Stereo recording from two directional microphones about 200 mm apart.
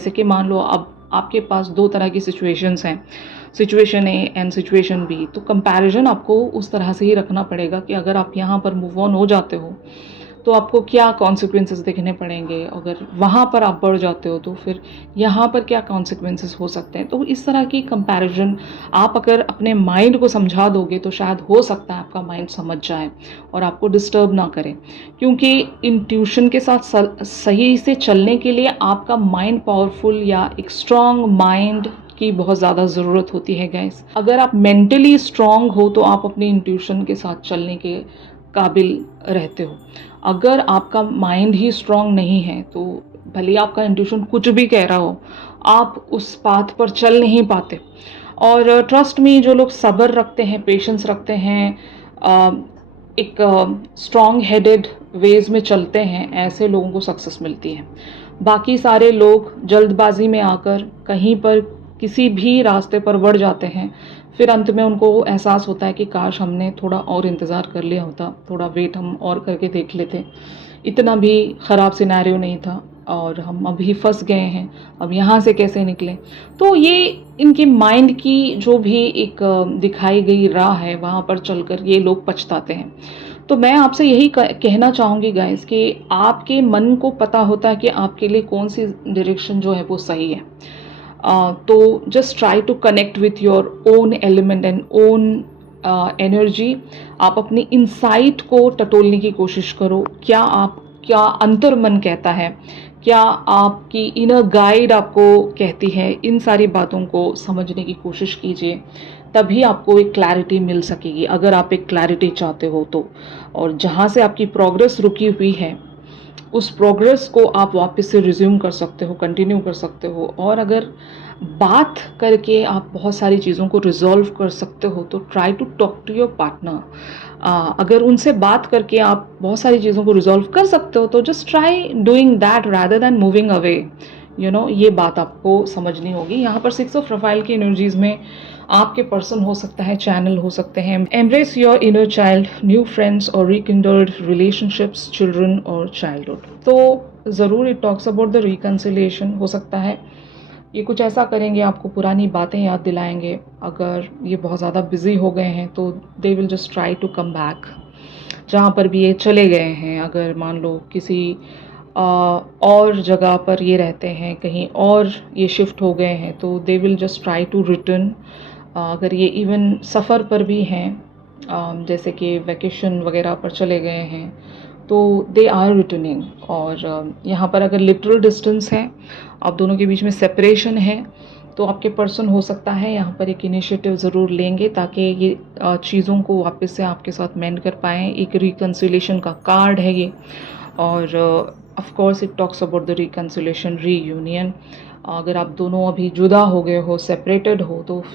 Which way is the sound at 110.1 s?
35° right (ahead or behind).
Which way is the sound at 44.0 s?
30° right (ahead or behind).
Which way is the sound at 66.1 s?
30° right (ahead or behind).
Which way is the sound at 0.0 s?
35° right (ahead or behind).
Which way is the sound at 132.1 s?
35° right (ahead or behind).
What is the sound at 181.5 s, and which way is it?
Speech, 25° right (ahead or behind).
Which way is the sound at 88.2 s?
30° right (ahead or behind).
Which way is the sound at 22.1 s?
30° right (ahead or behind).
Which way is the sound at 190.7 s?
45° right (ahead or behind).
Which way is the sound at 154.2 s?
30° right (ahead or behind).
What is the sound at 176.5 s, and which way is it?
Speech, 25° right (ahead or behind).